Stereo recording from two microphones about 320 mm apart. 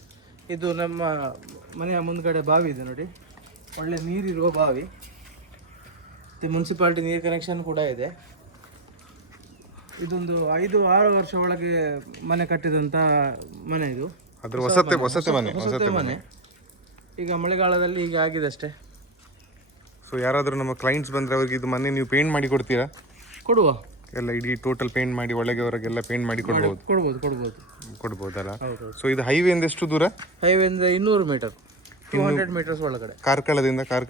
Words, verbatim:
ಇದು ನಮ್ಮ ಮನೆಯ ಮುಂದ್ಗಡೆ ಬಾವಿ ಇದೆ ನೋಡಿ, ಒಳ್ಳೆ ನೀರಿರುವ ಬಾವಿ. ಮತ್ತು ಮುನ್ಸಿಪಾಲ್ಟಿ ನೀರು ಕನೆಕ್ಷನ್ ಕೂಡ ಇದೆ. ಇದೊಂದು ಐದು ಆರು ವರ್ಷ ಒಳಗೆ ಮನೆ ಕಟ್ಟಿದಂಥ ಮನೆ ಇದು. ಅದ್ರ ಹೊಸತೆ ಹೊಸತೆ ಮನೆ ಹೊಸತೆ ಮನೆ ಈಗ ಮಳೆಗಾಲದಲ್ಲಿ ಹೀಗೆ ಆಗಿದೆ ಅಷ್ಟೇ. ಸೊ ಯಾರಾದರೂ ನಮ್ಮ ಕ್ಲೈಂಟ್ಸ್ ಬಂದರೆ ಅವ್ರಿಗೆ ಇದು ಮನೆ ನೀವು ಪೇಂಟ್ ಮಾಡಿ ಕೊಡ್ತೀರಾ? ಕೊಡುವ, ಎಲ್ಲ ಇಡೀ ಟೋಟಲ್ ಪೇಂಟ್ ಮಾಡಿ ಒಳಗೆ ಹೊರಗೆಲ್ಲ ಪೇಂಟ್ ಮಾಡಿ ಕೊಡ್ಬೋದು ಕೊಡ್ಬೋದು ಕೊಡ್ಬೋದು ಕೊಡ್ಬೋದಲ್ಲ. ಸೊ ಇದು ಹೈವೇಯಿಂದ ಎಷ್ಟು ದೂರ? ಹೈವೇಯಿಂದ ಇನ್ನೂರು ಮೀಟರ್, ಟೂ ಹಂಡ್ರೆಡ್ ಮೀಟರ್ಸ್ ಒಳಗಡೆ. ಕಾರ್ಕಳದಿಂದ ಕಾರ್ಕಳ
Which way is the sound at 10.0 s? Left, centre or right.
Right.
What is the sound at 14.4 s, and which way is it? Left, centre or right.
A man's voice, centre.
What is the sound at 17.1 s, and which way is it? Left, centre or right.
Speech, right.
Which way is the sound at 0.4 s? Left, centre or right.
Centre.